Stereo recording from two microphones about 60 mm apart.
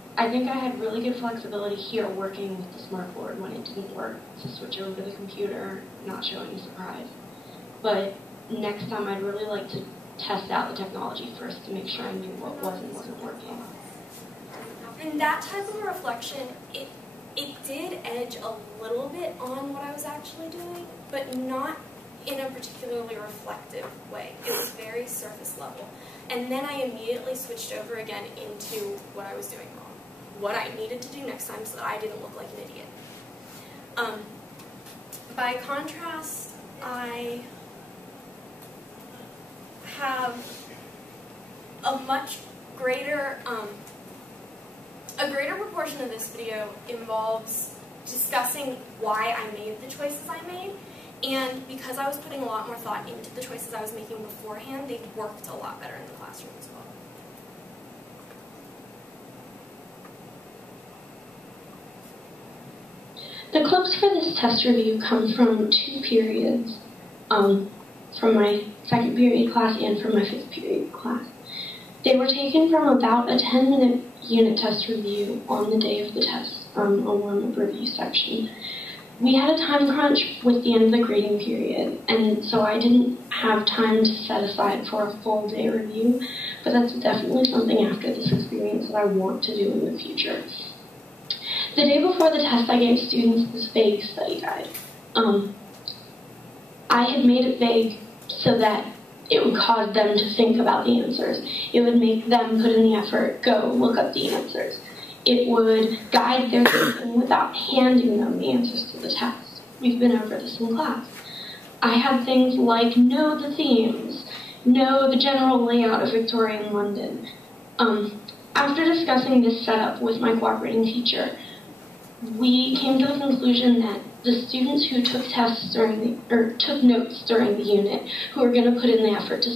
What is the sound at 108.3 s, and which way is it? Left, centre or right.
A woman's voice, centre.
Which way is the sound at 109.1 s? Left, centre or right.
Centre.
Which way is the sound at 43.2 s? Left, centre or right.
Centre.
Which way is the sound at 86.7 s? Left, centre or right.
Centre.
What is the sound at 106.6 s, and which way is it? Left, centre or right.
Speech, right.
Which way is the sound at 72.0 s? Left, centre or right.
Right.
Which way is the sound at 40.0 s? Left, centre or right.
Centre.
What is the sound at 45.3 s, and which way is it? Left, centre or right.
Speech, centre.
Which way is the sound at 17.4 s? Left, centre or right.
Centre.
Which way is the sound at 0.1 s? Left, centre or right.
Centre.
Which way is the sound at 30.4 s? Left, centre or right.
Centre.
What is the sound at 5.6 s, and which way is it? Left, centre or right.
A woman's voice, centre.